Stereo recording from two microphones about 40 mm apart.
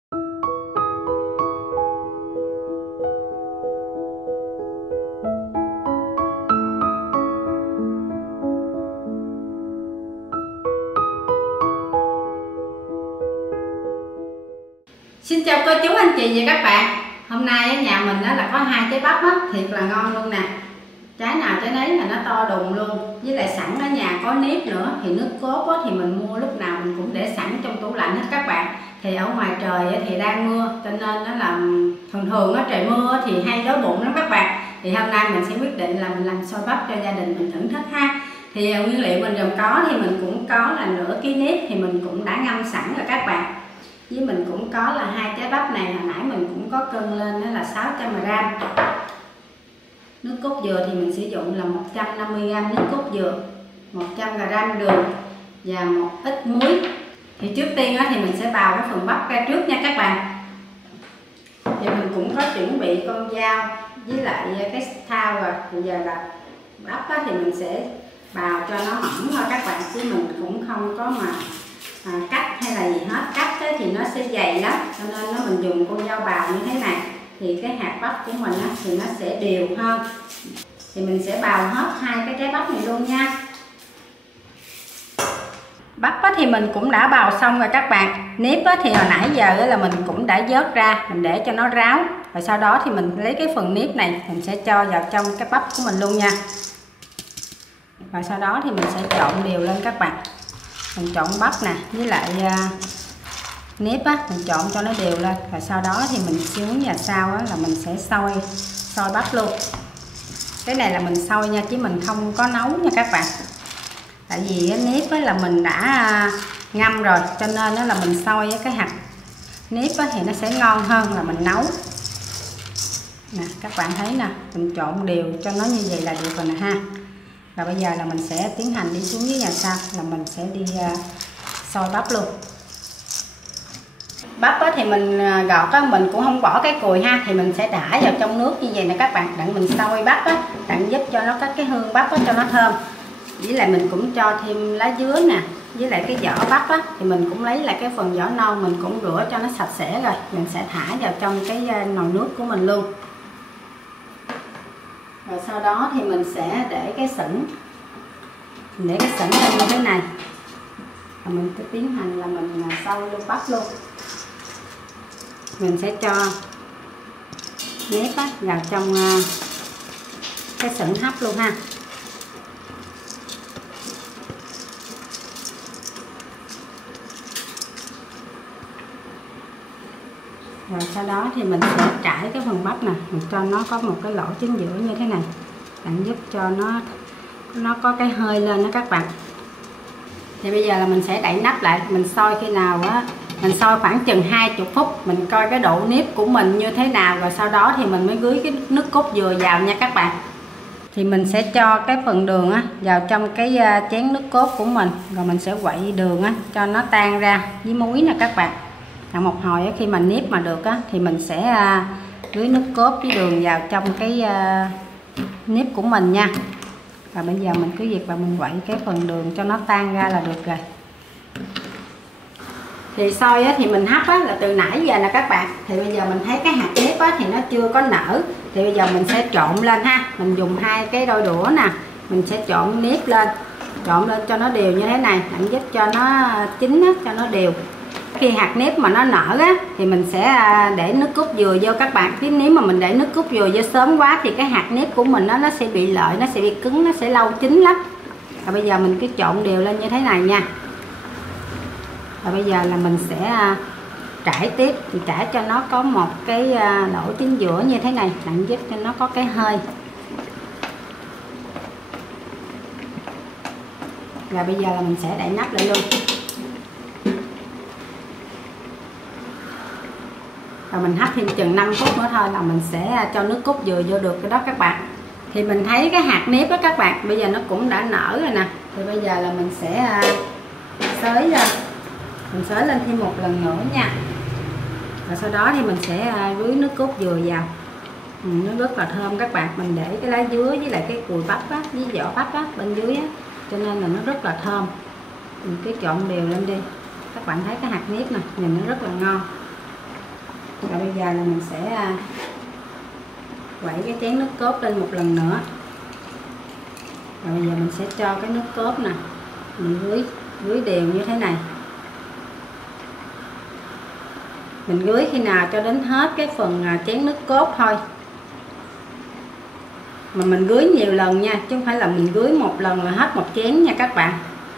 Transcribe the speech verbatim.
Xin chào cô chú anh chị và các bạn. Hôm nay ở nhà mình là có hai trái bắp á, thiệt là ngon luôn nè. Trái nào trái nấy là nó to đùng luôn. Với lại sẵn ở nhà có nếp nữa. Thì nước cốt á, thì mình mua lúc nào mình cũng để sẵn trong tủ lạnh hết các bạn. Thì ở ngoài trời thì đang mưa, cho nên nó là thường thường á, trời mưa thì hay đói bụng lắm các bạn. Thì hôm nay mình sẽ quyết định là mình làm xôi bắp cho gia đình mình thưởng thức ha. Thì nguyên liệu mình gồm có thì mình cũng có là nửa ký nếp thì mình cũng đã ngâm sẵn rồi các bạn. Với mình cũng có là hai trái bắp này, hồi nãy mình cũng có cân lên đó là sáu trăm gam. Nước cốt dừa thì mình sử dụng là một trăm năm mươi gam nước cốt dừa, một trăm gam đường và một ít muối. Thì trước tiên thì mình sẽ bào cái phần bắp ra trước nha các bạn. Thì mình cũng có chuẩn bị con dao với lại cái thao rồi. Bây giờ là bắp thì mình sẽ bào cho nó mỏng thôi các bạn, chứ mình cũng không có mà À, cắt hay là gì hết. Cắt thì nó sẽ dày lắm, cho nên nó mình dùng con dao bào như thế này thì cái hạt bắp của mình á, thì nó sẽ đều hơn. Thì mình sẽ bào hết hai cái trái bắp này luôn nha. Bắp á, thì mình cũng đã bào xong rồi các bạn. Nếp á, thì hồi nãy giờ là mình cũng đã vớt ra, mình để cho nó ráo. Rồi sau đó thì mình lấy cái phần nếp này mình sẽ cho vào trong cái bắp của mình luôn nha. Và sau đó thì mình sẽ trộn đều lên các bạn. Mình trộn bắp nè với lại uh, nếp á, mình trộn cho nó đều lên. Và sau đó thì mình xuống nhà sau á, là mình sẽ xôi xôi bắp luôn. Cái này là mình xôi nha, chứ mình không có nấu nha các bạn. Tại vì cái nếp á, là mình đã uh, ngâm rồi, cho nên đó là mình xôi cái hạt nếp á, thì nó sẽ ngon hơn là mình nấu nè. Các bạn thấy nè, mình trộn đều cho nó như vậy là được rồi nè ha. Và bây giờ là mình sẽ tiến hành đi xuống dưới nhà sau, là mình sẽ đi uh, xôi bắp luôn. Bắp á, thì mình gọt á, mình cũng không bỏ cái cùi ha, thì mình sẽ đả vào trong nước như vậy nè các bạn, đặng mình xôi bắp á, đặng giúp cho nó có cái hương bắp á, cho nó thơm. Với lại mình cũng cho thêm lá dứa nè, với lại cái vỏ bắp á, thì mình cũng lấy lại cái phần vỏ non, mình cũng rửa cho nó sạch sẽ rồi, mình sẽ thả vào trong cái nồi nước của mình luôn. Rồi sau đó thì mình sẽ để cái sửng, để cái sửng lên như thế này. Rồi mình sẽ tiến hành là mình xôi luôn bắp luôn. Mình sẽ cho nếp á, vào trong uh, cái sửng hấp luôn ha. Rồi sau đó thì mình sẽ trải cái phần bắp này, mình cho nó có một cái lỗ chính giữa như thế này, bạn giúp cho nó nó có cái hơi lên đó các bạn. Thì bây giờ là mình sẽ đậy nắp lại, mình xôi khi nào á, mình xôi khoảng chừng hai mươi phút, mình coi cái độ nếp của mình như thế nào, rồi sau đó thì mình mới rưới cái nước cốt dừa vào nha các bạn. Thì mình sẽ cho cái phần đường á vào trong cái chén nước cốt của mình, rồi mình sẽ quậy đường á cho nó tan ra với muối nè các bạn. Và một hồi á, khi mà nếp mà được á thì mình sẽ rưới nước cốt với đường vào trong cái nếp của mình nha. Và bây giờ mình cứ việc và mình quậy cái phần đường cho nó tan ra là được rồi. Thì xôi á, thì mình hấp á, là từ nãy giờ nè các bạn. Thì bây giờ mình thấy cái hạt nếp á, thì nó chưa có nở. Thì bây giờ mình sẽ trộn lên ha. Mình dùng hai cái đôi đũa nè, mình sẽ trộn nếp lên, trộn lên cho nó đều như thế này, để giúp cho nó chín á, cho nó đều. Khi hạt nếp mà nó nở á, thì mình sẽ để nước cốt dừa vô các bạn. Chứ nếu mà mình để nước cốt dừa vô sớm quá thì cái hạt nếp của mình nó nó sẽ bị lợi, nó sẽ bị cứng, nó sẽ lâu chín lắm. Và bây giờ mình cứ trộn đều lên như thế này nha. Và bây giờ là mình sẽ trải tiếp, thì trải cho nó có một cái lỗ chính giữa như thế này, bạn giúp cho nó có cái hơi. Và bây giờ là mình sẽ đậy nắp lại luôn. Và mình hấp thêm chừng năm phút nữa thôi là mình sẽ cho nước cốt dừa vô được cái đó các bạn. Thì mình thấy cái hạt nếp đó các bạn, bây giờ nó cũng đã nở rồi nè. Thì bây giờ là mình sẽ xới lên, mình xới lên thêm một lần nữa nha. Và sau đó thì mình sẽ rưới nước cốt dừa vào. Ừ, nó rất là thơm các bạn. Mình để cái lá dứa với lại cái cùi bắp á, với vỏ bắp á bên dưới á, cho nên là nó rất là thơm. Mình cứ trộn đều lên đi. Các bạn thấy cái hạt nếp nè, nhìn nó rất là ngon. Và bây giờ là mình sẽ quậy cái chén nước cốt lên một lần nữa. Và bây giờ mình sẽ cho cái nước cốt nè, mình rưới rưới đều như thế này. Mình rưới khi nào cho đến hết cái phần chén nước cốt thôi. Mà mình rưới nhiều lần nha, chứ không phải là mình rưới một lần là hết một chén nha các bạn.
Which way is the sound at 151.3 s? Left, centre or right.
Centre.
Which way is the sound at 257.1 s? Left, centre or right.
Right.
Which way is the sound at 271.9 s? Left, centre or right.
Right.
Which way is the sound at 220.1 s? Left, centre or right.
Centre.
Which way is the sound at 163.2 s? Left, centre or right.
Centre.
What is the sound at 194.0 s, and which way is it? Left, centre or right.
A woman's voice, right.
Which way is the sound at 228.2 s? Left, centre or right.
Right.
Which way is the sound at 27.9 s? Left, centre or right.
Centre.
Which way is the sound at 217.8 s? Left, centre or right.
Right.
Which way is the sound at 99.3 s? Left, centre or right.
Centre.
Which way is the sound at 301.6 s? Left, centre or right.
Centre.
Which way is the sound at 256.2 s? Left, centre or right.
Right.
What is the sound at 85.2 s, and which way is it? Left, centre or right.
Hammer, centre.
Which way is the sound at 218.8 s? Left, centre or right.
Centre.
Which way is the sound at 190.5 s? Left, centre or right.
Right.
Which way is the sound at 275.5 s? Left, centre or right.
Right.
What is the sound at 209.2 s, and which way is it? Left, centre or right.
A woman's voice, right.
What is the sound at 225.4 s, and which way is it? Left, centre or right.
A woman's voice, centre.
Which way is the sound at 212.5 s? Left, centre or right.
Right.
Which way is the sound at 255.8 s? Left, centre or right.
Centre.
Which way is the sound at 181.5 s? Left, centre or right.
Centre.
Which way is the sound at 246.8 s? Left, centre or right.
Right.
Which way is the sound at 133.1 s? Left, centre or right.
Centre.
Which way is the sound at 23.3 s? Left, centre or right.
Centre.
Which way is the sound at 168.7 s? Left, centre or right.
Centre.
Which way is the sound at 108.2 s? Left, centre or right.
Centre.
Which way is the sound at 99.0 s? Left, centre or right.
Right.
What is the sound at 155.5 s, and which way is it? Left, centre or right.
A woman's voice, centre.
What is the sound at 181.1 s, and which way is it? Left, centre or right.
Speech, centre.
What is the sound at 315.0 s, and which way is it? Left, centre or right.
Speech, right.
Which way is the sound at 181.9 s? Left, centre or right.
Centre.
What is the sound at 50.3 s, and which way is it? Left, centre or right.
Speech, centre.